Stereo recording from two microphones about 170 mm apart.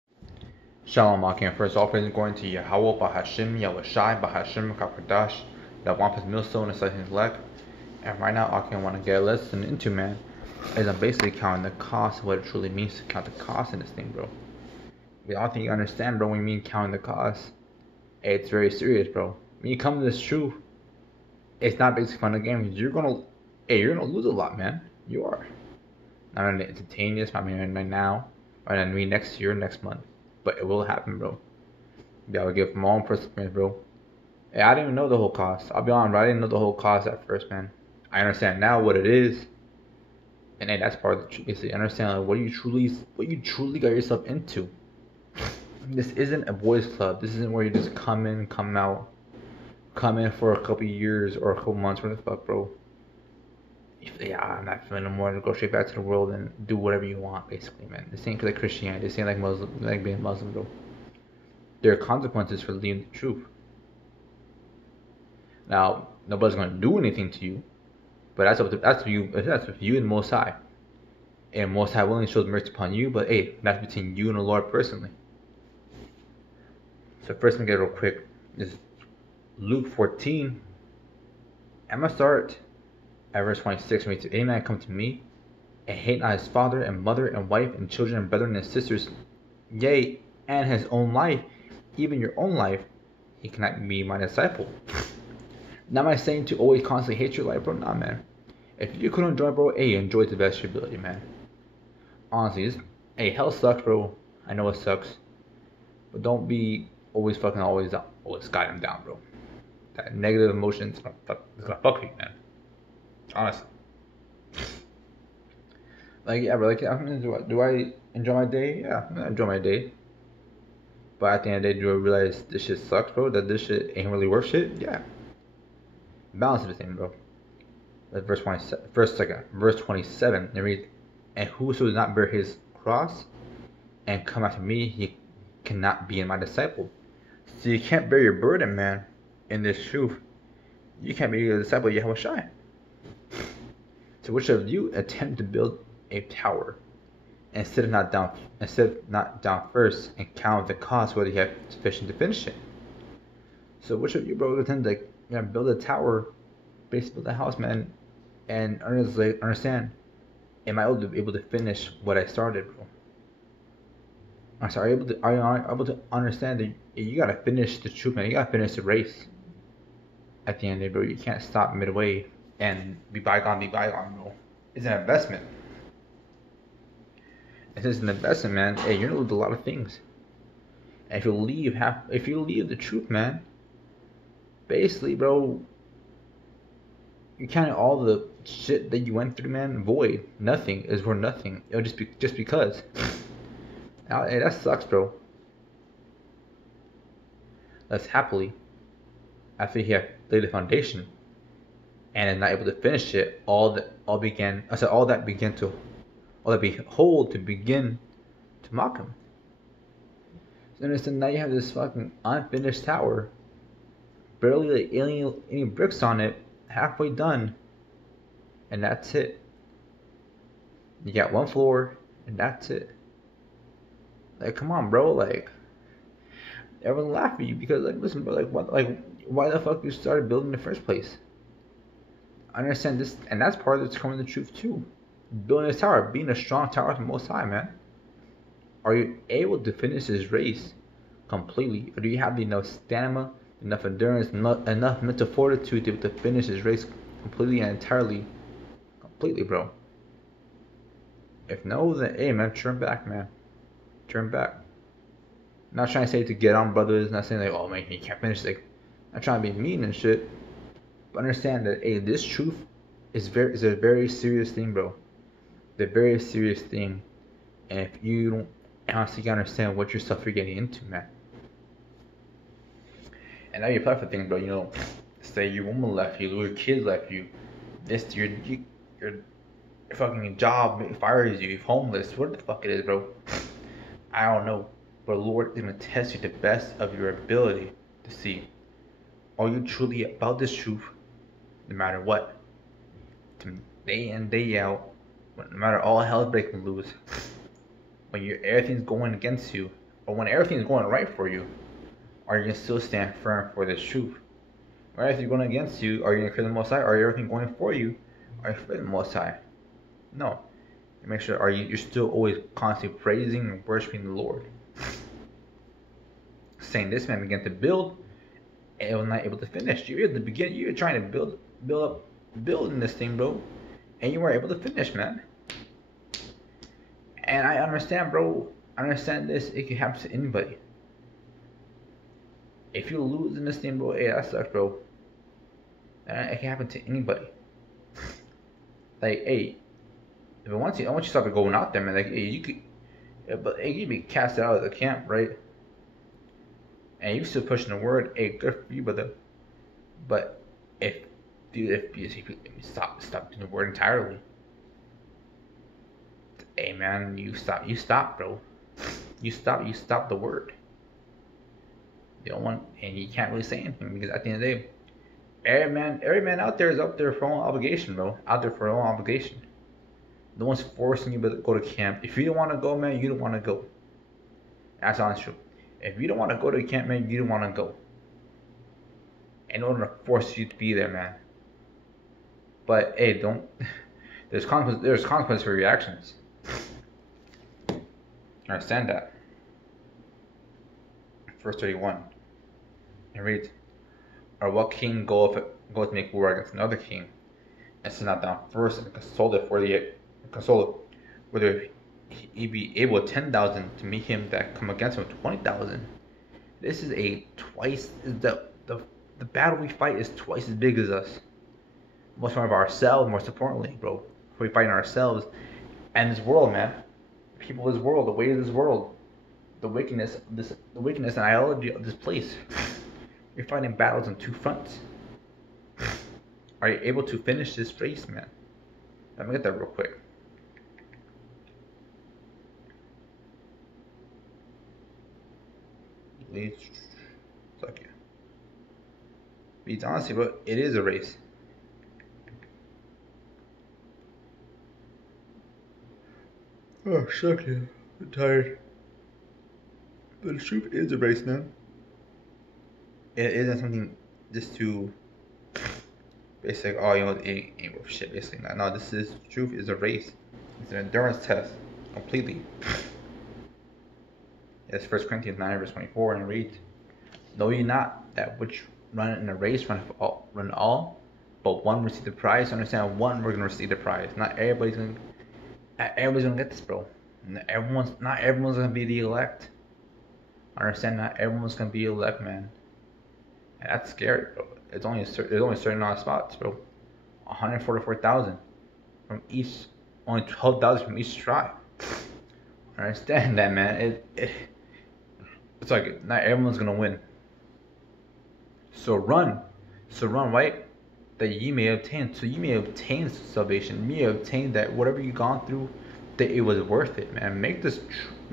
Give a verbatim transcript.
Shalom Akim. First off, is going to Yahweh Bahashim Yahushai Bahashim Kakadash, the Wampus Millstone and Second Lek. And right now, Akim, I want to get a lesson into, man, is I'm basically counting the cost of what it truly means to count the cost in this thing, bro. We all think you understand, bro, when we mean counting the cost. Hey, it's very serious, bro. When you come to this truth, it's not basically fun again. You're gonna, hey, you're gonna lose a lot, man. You are. Not only instantaneous, I mean, right now, or I mean next year, next month. But it will happen, bro. Yeah, I would give from my own personal experience, bro. Hey, I didn't even know the whole cost. I'll be honest, bro. I didn't know the whole cost at first, man. I understand now what it is, and hey, that's part of the truth. Basically, understand like, what you truly, what you truly got yourself into. This isn't a boys' club. This isn't where you just come in, come out, come in for a couple years or a couple months. What the fuck, bro? Yeah, I'm not feeling no more. Go straight back to the world and do whatever you want, basically, man. This ain't like Christianity. This ain't like Muslim, like being Muslim, bro. There are consequences for leaving the truth. Now, nobody's gonna do anything to you, but that's up to that's you. That's with you and Most High. And Most High willingly shows mercy upon you, but hey, that's between you and the Lord personally. So first, let me get real quick. This is Luke fourteen. I'm gonna start at verse twenty-six. Read to any man come to me, and hate not his father and mother and wife and children and brethren and sisters, yea, and his own life, even your own life, he cannot be my disciple. Now am I saying to always constantly hate your life, bro? Nah, man. If you couldn't enjoy, bro, hey, enjoy to the best of your ability, man. Honestly, this, hey, hell sucks, bro. I know it sucks, but don't be always fucking always down, always goddamn down, bro. That negative emotion is gonna fuck, it's gonna fuck you, man. Honestly, like yeah, bro. Like, I mean, do I, do I enjoy my day? Yeah, I enjoy my day. But at the end of the day, do I realize this shit sucks, bro? That this shit ain't really worth shit? Yeah. Balance the thing, bro. That's verse twenty-seven. First second, verse twenty-seven. It reads, "And whoso does not bear his cross and come after me, he cannot be in my disciple." So you can't bear your burden, man. In this truth, you can't be a disciple of Yahushai. So which of you attempt to build a tower, instead of not down, instead of not down first and count the cost whether you have sufficient to finish it? So which of you, bro, attempt to you know, build a tower, basically build a house, man, and honestly understand, am I able to able to finish what I started, bro? I'm sorry, able to are you able to understand that you gotta finish the truth, man? You gotta finish the race. At the end of the day, bro, you can't stop midway and be bygone, be bygone, bro. It's an investment. It is an investment, man. Hey, you're gonna lose a lot of things. And if you leave half, if you leave the truth, man, basically, bro, you count all the shit that you went through, man. Void, nothing is worth nothing. It'll just be just because. Now, hey, that sucks, bro. Let's happily, after you have laid the foundation and is not able to finish it, all that all began. I said all that began to, all that behold to begin to mock him. So understand, now you have this fucking unfinished tower, barely like any any bricks on it, halfway done, and that's it. You got one floor, and that's it. Like, come on, bro. Like, everyone laugh at you because, like, listen, bro. Like, what? Like, why the fuck you started building in the first place? I understand this, and that's part of discovering the truth too. Building this tower, being a strong tower from Most High, man. Are you able to finish this race completely, or do you have enough stamina, enough endurance, enough, enough mental fortitude to, to finish this race completely and entirely, completely, bro? If no, then hey, man, turn back, man. Turn back. I'm not trying to say to get on brothers, not saying like, oh man, you can't finish. Like, I'm not trying to be mean and shit. But understand that, hey, this truth is very is a very serious thing, bro. It's a very serious thing. And if you don't honestly understand what yourself you're getting into, man. And now you apply for things, bro. You know, say your woman left you, your kids left you, this, your, your, your fucking job fires you, you're homeless, what the fuck it is, bro. I don't know. But Lord is going to test you to the best of your ability to see, are you truly about this truth, no matter what? Day in, day out, no matter all hell's breaking loose, when you're, everything's going against you, or when everything's going right for you, are you going to still stand firm for this truth? Or if you're going against you, are you going to fear the Most High? Or is everything going for you? Are you fearing the Most High? No. You make sure, are you you're still always constantly praising and worshiping the Lord? Saying this man began to build, and it was not able to finish. You were at the beginning, you were trying to build, build up, building this thing, bro, and you weren't able to finish, man. And I understand, bro. I understand this. It can happen to anybody. If you lose in this thing, bro, hey, that sucks, bro. It can happen to anybody. Like, hey, but once you, once you start going out there, man, like, hey, you could, yeah, but hey, you be cast out of the camp, right? And you still pushing the word, hey, good for you, brother. But if, dude, if you, if you stop, stop doing the word entirely, hey, man, you stop, you stop, bro. You stop, you stop the word. You don't want, and you can't really say anything because at the end of the day, every man, every man out there is out there for own obligation, bro. Out there for own obligation. No one's forcing you to go to camp. If you don't want to go, man, you don't want to go. That's honest truth. If you don't want to go to camp, man, you don't want to go. In order to force you to be there, man. But hey, don't. There's consequences. There's consequences for your actions. Understand that. Verse thirty-one. It reads, or what king goeth goeth to make war against another king, and sit not down first and consult it for the consult it, whether he be able ten thousand to meet him that come against him twenty thousand. This is a twice the the the battle we fight is twice as big as us. Most of ourselves, most importantly, bro. We fight ourselves and this world, man. People of this world, the way of this world, the wickedness, this the wickedness and ideology of this place. You're fighting battles on two fronts. Are you able to finish this race, man? Let me get that real quick. Leads, fuck you. Leads, honestly, bro, it is a race. Oh, suck you. I'm tired. But the truth is a race, man. It isn't something just to basically, oh, you know, it ain't worth shit, basically. No, this is, truth is a race. It's an endurance test, completely. It's First Corinthians nine, verse twenty-four, and it reads, know ye not that which run in a race run all, run all, but one receive the prize? So understand, one we're going to receive the prize. Not everybody's going to, everybody's going to get this, bro. Not everyone's, not everyone's going to be the elect. Understand, not everyone's going to be elect, man. And that's scary, bro. It's only a certain, there's only a certain amount of spots, bro. one hundred forty-four thousand from each, only twelve thousand from each tribe. Understand that, man. It, it it's like not everyone's gonna win. So run, so run, right? That ye may obtain, so you may obtain salvation. You may obtain that whatever you gone through, that it was worth it, man. Make this. Tr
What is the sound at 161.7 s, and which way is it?
Speech, 5° left (ahead or behind).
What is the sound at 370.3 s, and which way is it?
Speech, 15° right (ahead or behind).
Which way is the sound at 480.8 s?
10° right (ahead or behind).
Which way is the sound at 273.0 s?
15° right (ahead or behind).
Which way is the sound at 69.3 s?
5° left (ahead or behind).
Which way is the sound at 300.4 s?
15° right (ahead or behind).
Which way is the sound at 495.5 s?
15° right (ahead or behind).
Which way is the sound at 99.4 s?
10° right (ahead or behind).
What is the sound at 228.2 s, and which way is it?
Speech, 15° right (ahead or behind).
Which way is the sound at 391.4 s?
5° right (ahead or behind).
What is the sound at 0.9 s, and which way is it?
Speech, 5° left (ahead or behind).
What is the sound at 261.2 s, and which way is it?
Speech, 5° left (ahead or behind).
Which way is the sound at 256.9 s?
Centre (ahead or behind).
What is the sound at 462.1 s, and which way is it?
Speech, 10° right (ahead or behind).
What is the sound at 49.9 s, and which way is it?
Speech, centre (ahead or behind).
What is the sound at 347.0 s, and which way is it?
A man's voice, 15° right (ahead or behind).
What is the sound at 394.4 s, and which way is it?
Speech, 10° right (ahead or behind).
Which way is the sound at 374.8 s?
15° right (ahead or behind).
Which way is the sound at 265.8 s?
5° left (ahead or behind).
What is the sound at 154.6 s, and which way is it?
A man's voice, 5° left (ahead or behind).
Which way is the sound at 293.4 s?
10° right (ahead or behind).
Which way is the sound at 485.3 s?
15° right (ahead or behind).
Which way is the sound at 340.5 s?
15° right (ahead or behind).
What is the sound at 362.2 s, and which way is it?
A man's voice, 10° right (ahead or behind).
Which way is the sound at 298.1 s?
10° right (ahead or behind).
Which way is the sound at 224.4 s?
Centre (ahead or behind).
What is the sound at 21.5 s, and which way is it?
Speech, centre (ahead or behind).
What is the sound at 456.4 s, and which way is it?
Speech, 10° right (ahead or behind).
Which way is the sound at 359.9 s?
15° right (ahead or behind).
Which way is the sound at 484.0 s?
10° right (ahead or behind).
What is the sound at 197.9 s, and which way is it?
Speech, 5° left (ahead or behind).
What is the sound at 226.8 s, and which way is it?
Speech, 5° right (ahead or behind).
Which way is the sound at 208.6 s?
5° left (ahead or behind).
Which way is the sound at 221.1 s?
5° left (ahead or behind).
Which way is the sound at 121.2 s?
5° left (ahead or behind).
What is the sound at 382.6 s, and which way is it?
Speech, 15° right (ahead or behind).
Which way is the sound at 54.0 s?
Centre (ahead or behind).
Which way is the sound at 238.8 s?
Centre (ahead or behind).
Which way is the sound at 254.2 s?
Centre (ahead or behind).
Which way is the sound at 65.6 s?
Centre (ahead or behind).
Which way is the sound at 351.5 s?
10° right (ahead or behind).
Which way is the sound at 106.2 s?
Centre (ahead or behind).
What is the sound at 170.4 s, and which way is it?
Speech, centre (ahead or behind).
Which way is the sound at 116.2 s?
Centre (ahead or behind).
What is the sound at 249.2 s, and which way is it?
Speech, centre (ahead or behind).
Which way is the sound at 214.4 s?
5° left (ahead or behind).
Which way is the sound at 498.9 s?
10° right (ahead or behind).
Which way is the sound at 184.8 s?
5° left (ahead or behind).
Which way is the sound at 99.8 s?
Centre (ahead or behind).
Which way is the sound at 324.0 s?
15° right (ahead or behind).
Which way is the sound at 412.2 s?
10° right (ahead or behind).